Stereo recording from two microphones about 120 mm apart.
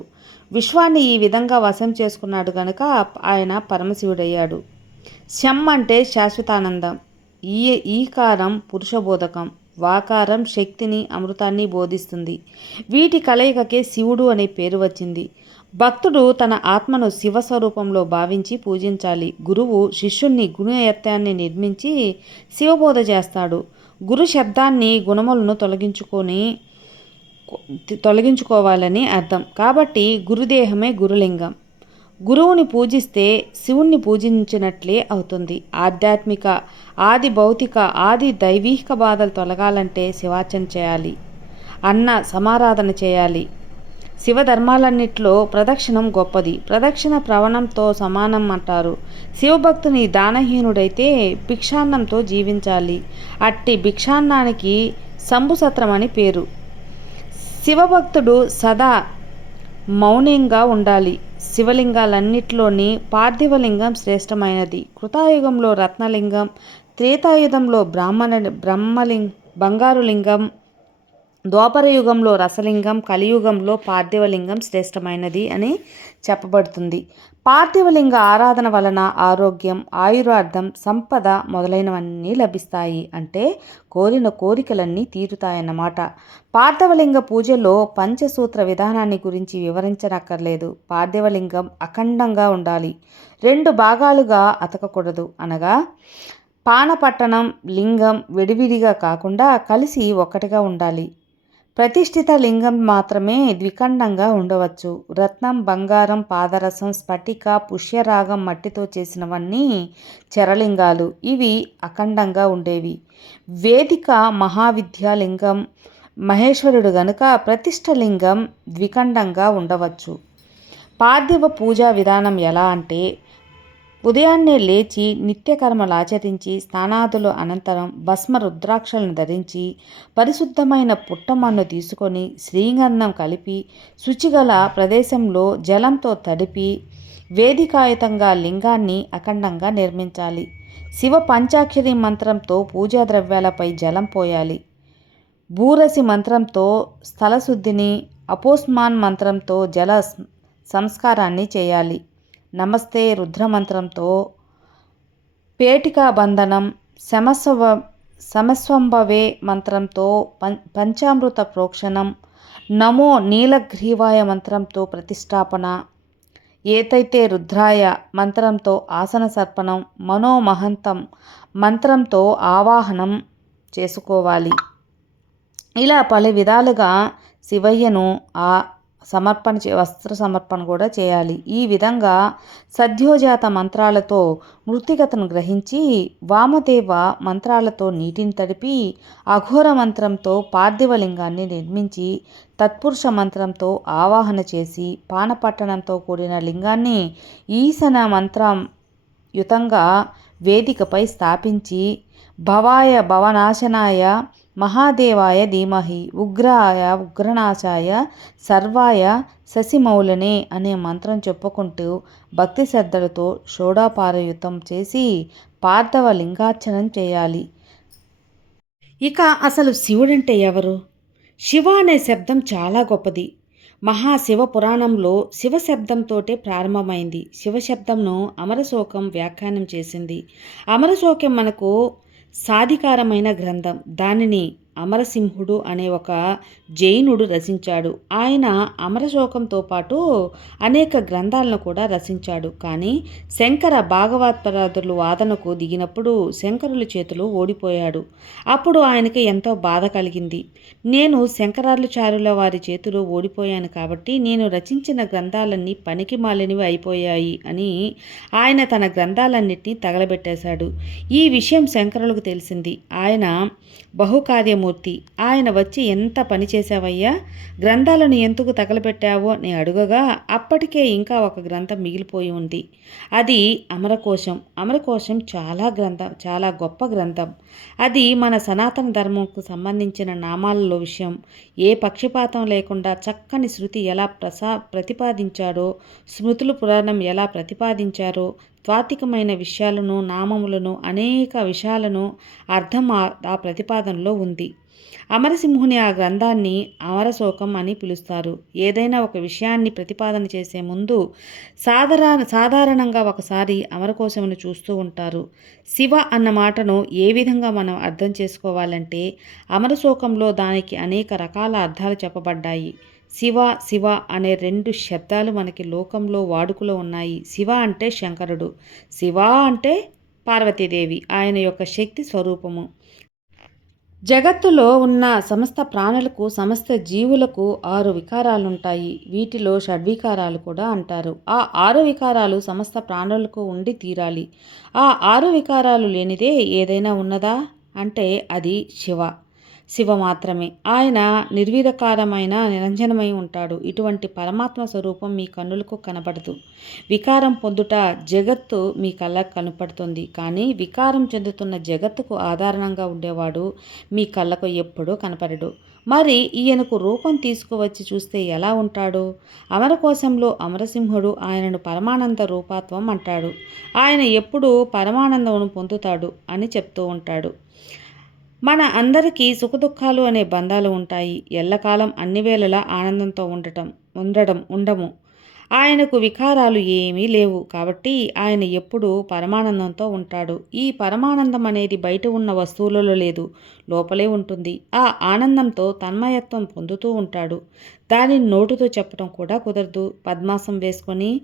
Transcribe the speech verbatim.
విశ్వాన్ని ఈ విధంగా వశం చేసుకున్నాడు కనుక ఆయన పరమశివుడయ్యాడు. శం అంటే శాశ్వతానందం, ఈ ఈకారం పురుషబోధకం, వాకారం శక్తిని అమృతాన్ని బోధిస్తుంది. వీటి కలయికకే శివుడు అనే పేరు వచ్చింది. భక్తుడు తన ఆత్మను శివస్వరూపంలో భావించి పూజించాలి. గురువు శిష్యుణ్ణి గుణయత్యాన్ని నిర్మించి శివబోధ చేస్తాడు. గురు శబ్దాన్ని గుణములను తొలగించుకొని తొలగించుకోవాలని అర్థం. కాబట్టి గురుదేహమే గురులింగం. గురువుని పూజిస్తే శివుణ్ణి పూజించినట్లే అవుతుంది. ఆధ్యాత్మిక, ఆది భౌతిక, ఆది దైవీక బాధలు తొలగాలంటే శివార్చన చేయాలి, అన్న సమారాధన చేయాలి. శివధర్మాలన్నిట్లో ప్రదక్షిణం గొప్పది. ప్రదక్షిణ ప్రవణంతో సమానం అంటారు. శివభక్తుని దానహీనుడైతే భిక్షాన్నంతో జీవించాలి. అట్టి భిక్షాన్నానికి శంభుసత్రం అని పేరు. శివభక్తుడు సదా మౌనంగా ఉండాలి. శివలింగాలన్నిట్లోని పార్థివలింగం శ్రేష్టమైనది. కృతాయుగంలో రత్నలింగం, త్రేతాయుగంలో బ్రాహ్మణ బ్రహ్మలింగ బంగారు లింగం, ద్వాపరయుగంలో రసలింగం, కలియుగంలో పార్థివలింగం శ్రేష్టమైనది అని చెప్పబడుతుంది. పార్థివలింగ ఆరాధన వలన ఆరోగ్యం, ఆయురార్థం, సంపద మొదలైనవన్నీ లభిస్తాయి. అంటే కోరిన కోరికలన్నీ తీరుతాయన్నమాట. పార్థివలింగ పూజలో పంచసూత్ర విధానాన్ని గురించి వివరించనక్కర్లేదు. పార్థివలింగం అఖండంగా ఉండాలి, రెండు భాగాలుగా అతకకూడదు. అనగా పానపట్టణం లింగం విడివిడిగా కాకుండా కలిసి ఒక్కటిగా ఉండాలి. ప్రతిష్ఠిత లింగం మాత్రమే ద్విఖండంగా ఉండవచ్చు. రత్నం, బంగారం, పాదరసం, స్ఫటిక, పుష్యరాగం, మట్టితో చేసినవన్నీ చరలింగాలు. ఇవి అఖండంగా ఉండేవి. వేదిక మహావిద్యా లింగం మహేశ్వరుడు గనుక ప్రతిష్ఠ లింగం ద్విఖండంగా ఉండవచ్చు. పార్థివ పూజా విధానం ఎలా అంటే, ఉదయాన్నే లేచి నిత్యకర్మలు ఆచరించి స్నానాదుల అనంతరం భస్మ రుద్రాక్షలను ధరించి పరిశుద్ధమైన పుట్టమన్ను తీసుకొని శ్రీగంధం కలిపి శుచిగల ప్రదేశంలో జలంతో తడిపి వేదికాయుతంగా లింగాన్ని అఖండంగా నిర్మించాలి. శివ పంచాక్షరి మంత్రంతో పూజా ద్రవ్యాలపై జలం పోయాలి. భూరసి మంత్రంతో స్థలశుద్ధిని, అపోస్మాన్ మంత్రంతో జల సంస్కారాన్ని చేయాలి. నమస్తే రుద్రమంత్రంతో పేటికా బంధనం, శమస్వ సమస్వంభవే మంత్రంతో పం పంచామృత ప్రోక్షణం, నమో నీలగ్రీవాయ మంత్రంతో ప్రతిష్టాపన, ఏతైతే రుద్రాయ మంత్రంతో ఆసన సర్పణం, మనోమహంతం మంత్రంతో ఆవాహనం చేసుకోవాలి. ఇలా పలు విధాలుగా శివయ్యను ఆ సమర్పణ వస్త్ర సమర్పణ కూడా చేయాలి. ఈ విధంగా సద్యోజాత మంత్రాలతో మృతికతను గ్రహించి వామదేవ మంత్రాలతో నీటిని తడిపి అఘోర మంత్రంతో పార్థివలింగాన్ని నిర్మించి తత్పురుష మంత్రంతో ఆవాహన చేసి పానపట్టణంతో కూడిన లింగాన్ని ఈశన మంత్రం యుతంగా వేదికపై స్థాపించి భవాయ భవనాశనాయ మహాదేవాయ ధీమహి ఉగ్రాయ ఉగ్రనాశాయ సర్వాయ శశిమౌలనే అనే మంత్రం చెప్పుకుంటూ భక్తి శ్రద్ధలతో షోడాపారయుతం చేసి పార్థవ లింగార్చనం చేయాలి. ఇక అసలు శివుడంటే ఎవరు? శివ అనే శబ్దం చాలా గొప్పది. మహాశివ పురాణంలో శివ శబ్దంతోటే ప్రారంభమైంది. శివశబ్దంను అమరశోకం వ్యాఖ్యానం చేసింది. అమరశోకం మనకు సాధికారమైన గ్రంథం. దానిని అమరసింహుడు అనే ఒక జైనుడు రచించాడు. ఆయన అమరశోకంతో పాటు అనేక గ్రంథాలను కూడా రచించాడు. కానీ శంకర భాగవత్పాదులు వాదనకు దిగినప్పుడు శంకరుల చేతులు ఓడిపోయాడు. అప్పుడు ఆయనకి ఎంతో బాధ కలిగింది. నేను శంకరాచార్యుల వారి చేతులు ఓడిపోయాను కాబట్టి నేను రచించిన గ్రంథాలన్నీ పనికి మాలినవి అయిపోయాయి అని ఆయన తన గ్రంథాలన్నింటినీ తగలబెట్టేశాడు. ఈ విషయం శంకరులకు తెలిసింది. ఆయన బహుకార్యమూర్తి. ఆయన వచ్చి ఎంత పని చేశావయ్యా, గ్రంథాలను ఎందుకు తగలబెట్టావో అని అడుగగా అప్పటికే ఇంకా ఒక గ్రంథం మిగిలిపోయి ఉంది. అది అమరకోశం. అమరకోశం చాలా గ్రంథం చాలా గొప్ప గ్రంథం. అది మన సనాతన ధర్మంకు సంబంధించిన నామాలలో విషయం. ఏ పక్షపాతం లేకుండా చక్కని శృతి ఎలా ప్రసా ప్రతిపాదించాడో, స్మృతులు పురాణం ఎలా ప్రతిపాదించారో, తాత్వికమైన విషయాలను, నామములను, అనేక విషయాలను అర్థం ఆ ప్రతిపాదనలో ఉంది. అమరసింహుని ఆ గ్రంథాన్ని అమరశోకం అని పిలుస్తారు. ఏదైనా ఒక విషయాన్ని ప్రతిపాదన చేసే ముందు సాధారణ సాధారణంగా ఒకసారి అమరకోశమును చూస్తూ ఉంటారు. శివ అన్న మాటను ఏ విధంగా మనం అర్థం చేసుకోవాలంటే అమరశోకంలో దానికి అనేక రకాల అర్థాలు చెప్పబడ్డాయి. శివ శివ అనే రెండు శబ్దాలు మనకి లోకంలో వాడుకలో ఉన్నాయి. శివ అంటే శంకరుడు, శివ అంటే పార్వతీదేవి, ఆయన యొక్క శక్తి స్వరూపము. జగత్తులో ఉన్న సమస్త ప్రాణులకు, సమస్త జీవులకు ఆరు వికారాలుంటాయి. వీటిలో షడ్వికారాలు కూడా అంటారు. ఆ ఆరు వికారాలు సమస్త ప్రాణులకు ఉండి తీరాలి. ఆ ఆరు వికారాలు లేనిదే ఏదైనా ఉన్నదా అంటే అది శివ శివ మాత్రమే. ఆయన నిర్వికారమైన నిరంజనమై ఉంటాడు. ఇటువంటి పరమాత్మ స్వరూపం మీ కన్నులకు కనపడదు. వికారం పొందుట జగత్తు మీ కళ్ళకు కనపడుతుంది, కానీ వికారం చెందుతున్న జగత్తుకు ఆధారంగా ఉండేవాడు మీ కళ్ళకు ఎప్పుడూ కనపడడు. మరి ఈయనకు రూపం తీసుకువచ్చి చూస్తే ఎలా ఉంటాడు? అమరకోశంలో అమరసింహుడు ఆయనను పరమానంద రూపాత్వం అంటాడు. ఆయన ఎప్పుడూ పరమానందమును పొందుతాడు అని చెప్తూ ఉంటాడు. మన అందరికీ సుఖదుఖాలు అనే బంధాలు ఉంటాయి. ఎల్లకాలం అన్ని వేళలా ఆనందంతో ఉండటం ఉండడం ఉండము. ఆయనకు వికారాలు ఏమీ లేవు కాబట్టి ఆయన ఎప్పుడూ పరమానందంతో ఉంటాడు. ఈ పరమానందం అనేది బయట ఉన్న వస్తువులలో లేదు, లోపలే ఉంటుంది. ఆ ఆనందంతో తన్మయత్వం పొందుతూ ఉంటాడు. దానిని నోటుతో చెప్పడం కూడా కుదరదు. పద్మాసం వేసుకొని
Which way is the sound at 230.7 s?
60° right (ahead or behind).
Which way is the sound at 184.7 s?
30° right (ahead or behind).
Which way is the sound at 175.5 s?
30° right (ahead or behind).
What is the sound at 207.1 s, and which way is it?
A woman's voice, 30° right (ahead or behind).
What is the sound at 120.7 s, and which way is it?
Speech, 40° right (ahead or behind).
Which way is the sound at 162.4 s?
35° right (ahead or behind).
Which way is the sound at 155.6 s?
35° right (ahead or behind).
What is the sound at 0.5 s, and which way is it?
A woman's voice, 30° right (ahead or behind).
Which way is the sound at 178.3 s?
30° right (ahead or behind).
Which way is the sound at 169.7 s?
10° right (ahead or behind).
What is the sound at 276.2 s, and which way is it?
Speech, 55° right (ahead or behind).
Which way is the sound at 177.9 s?
10° right (ahead or behind).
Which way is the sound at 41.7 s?
40° right (ahead or behind).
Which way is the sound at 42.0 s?
40° right (ahead or behind).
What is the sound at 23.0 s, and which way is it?
A woman's voice, 40° right (ahead or behind).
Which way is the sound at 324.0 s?
35° right (ahead or behind).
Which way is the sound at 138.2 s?
35° right (ahead or behind).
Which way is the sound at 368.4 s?
60° right (ahead or behind).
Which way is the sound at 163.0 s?
35° right (ahead or behind).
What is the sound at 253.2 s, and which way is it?
A woman's voice, 60° right (ahead or behind).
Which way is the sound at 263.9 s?
85° right.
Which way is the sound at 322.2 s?
60° right (ahead or behind).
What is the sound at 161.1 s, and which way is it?
Speech, 30° right (ahead or behind).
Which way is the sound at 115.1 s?
30° right (ahead or behind).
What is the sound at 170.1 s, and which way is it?
Speech, 35° right (ahead or behind).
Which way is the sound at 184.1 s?
30° right (ahead or behind).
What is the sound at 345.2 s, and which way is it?
Speech, 50° right (ahead or behind).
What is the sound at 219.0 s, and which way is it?
A woman's voice, 25° right (ahead or behind).